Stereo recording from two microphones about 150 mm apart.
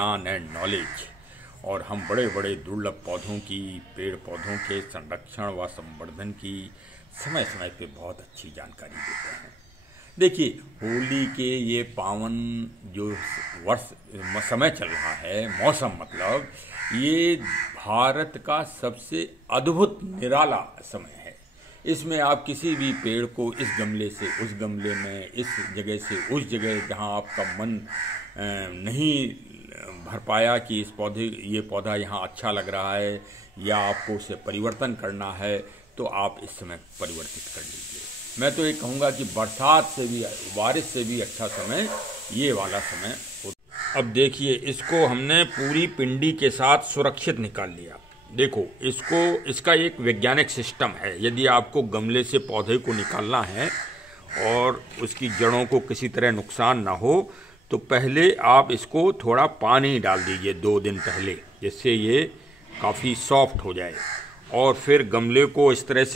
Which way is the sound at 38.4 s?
10° right (ahead or behind).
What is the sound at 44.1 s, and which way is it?
Speech, 10° right (ahead or behind).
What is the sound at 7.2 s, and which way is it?
Speech, 20° right (ahead or behind).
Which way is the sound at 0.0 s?
10° right (ahead or behind).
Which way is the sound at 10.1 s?
15° right (ahead or behind).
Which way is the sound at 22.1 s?
20° right (ahead or behind).